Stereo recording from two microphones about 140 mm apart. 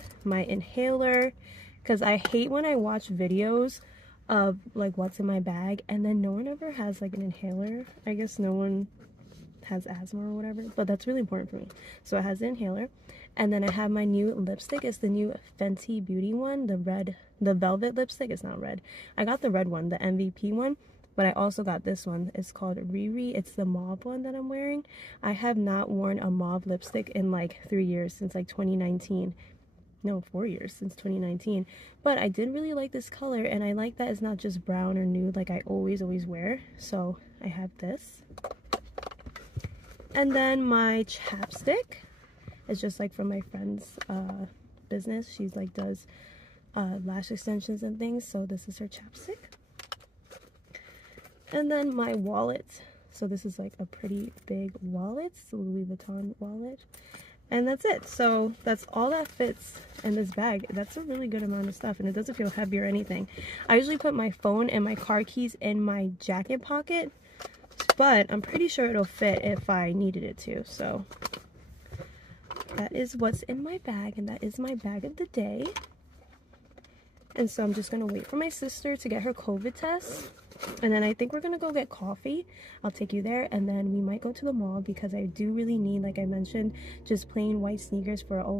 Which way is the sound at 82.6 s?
50° right (ahead or behind).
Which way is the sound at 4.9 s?
40° right (ahead or behind).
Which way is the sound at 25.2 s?
40° right (ahead or behind).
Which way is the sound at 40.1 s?
50° right (ahead or behind).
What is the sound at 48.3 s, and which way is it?
Speech, 35° right (ahead or behind).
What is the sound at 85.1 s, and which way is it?
Speech, 40° right (ahead or behind).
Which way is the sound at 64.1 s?
40° right (ahead or behind).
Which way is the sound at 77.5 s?
50° right (ahead or behind).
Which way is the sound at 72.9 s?
50° right (ahead or behind).